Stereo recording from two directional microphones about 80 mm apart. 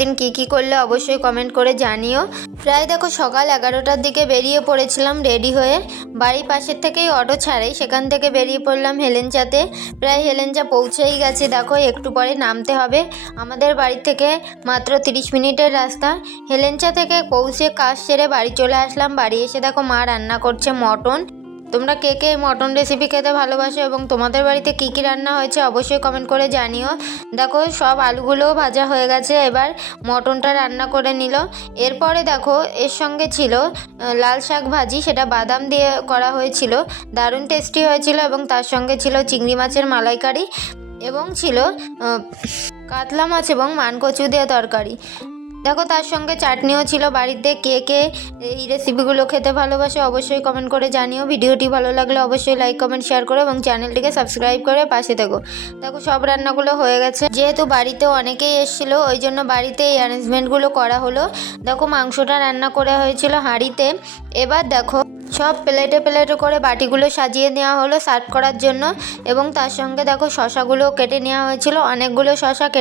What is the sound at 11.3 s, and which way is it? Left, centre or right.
A woman's voice, right.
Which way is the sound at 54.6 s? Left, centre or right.
Right.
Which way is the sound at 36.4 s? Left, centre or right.
Right.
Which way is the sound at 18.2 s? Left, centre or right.
Right.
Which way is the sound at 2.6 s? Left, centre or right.
Right.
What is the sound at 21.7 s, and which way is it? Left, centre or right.
A woman's voice, right.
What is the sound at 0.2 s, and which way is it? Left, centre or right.
Speech, right.